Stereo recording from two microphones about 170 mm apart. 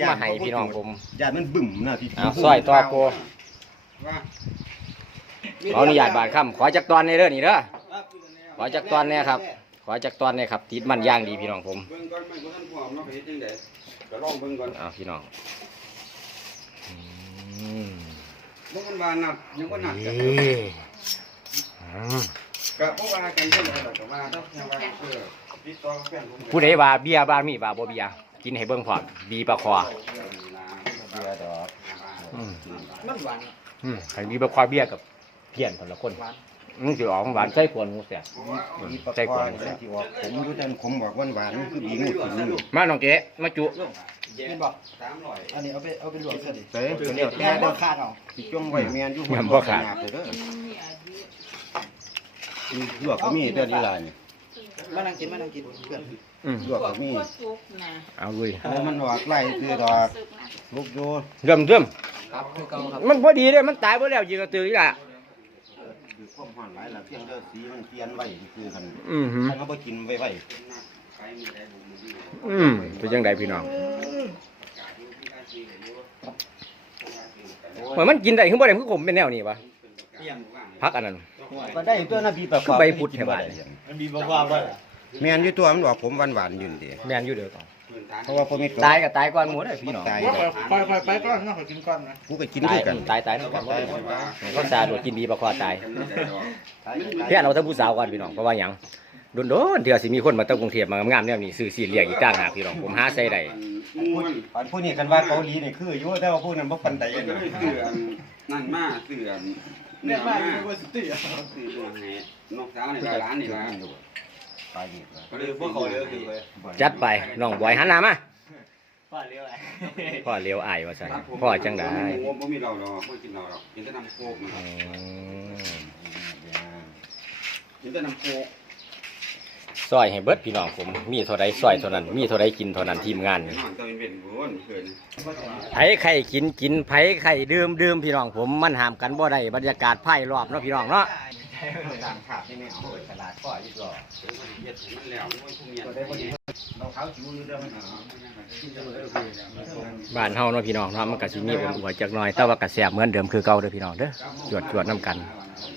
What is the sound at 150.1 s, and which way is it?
A man's voice, 5° left (ahead or behind).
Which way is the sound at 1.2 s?
45° left (ahead or behind).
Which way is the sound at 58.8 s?
30° left (ahead or behind).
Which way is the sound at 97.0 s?
15° right (ahead or behind).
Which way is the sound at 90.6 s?
55° right (ahead or behind).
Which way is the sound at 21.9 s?
10° left (ahead or behind).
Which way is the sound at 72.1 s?
15° right (ahead or behind).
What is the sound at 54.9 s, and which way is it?
Speech, 50° right (ahead or behind).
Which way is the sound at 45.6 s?
50° right (ahead or behind).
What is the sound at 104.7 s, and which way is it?
Speech, 25° left (ahead or behind).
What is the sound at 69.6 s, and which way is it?
Speech, 35° left (ahead or behind).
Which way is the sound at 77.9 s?
10° right (ahead or behind).